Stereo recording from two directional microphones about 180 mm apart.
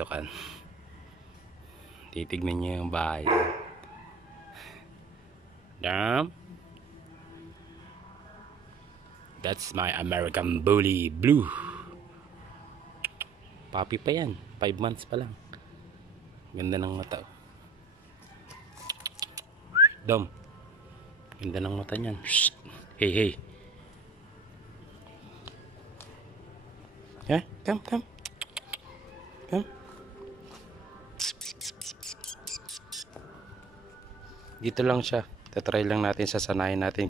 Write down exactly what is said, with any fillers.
ito kan. Titignan niya yung bahay. Damn. That's my American Bully Blue. Papi pa yan. five months pa lang. Ganda ng mata. Dom. Ganda ng mata niyan. Hey, hey. Yeah, come, come. Come. Dito lang siya. Tatry lang natin, sasanayin natin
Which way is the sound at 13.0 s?
10° right (ahead or behind).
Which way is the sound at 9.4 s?
20° right (ahead or behind).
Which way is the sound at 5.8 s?
Centre (ahead or behind).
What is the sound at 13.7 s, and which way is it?
Speech, 25° right (ahead or behind).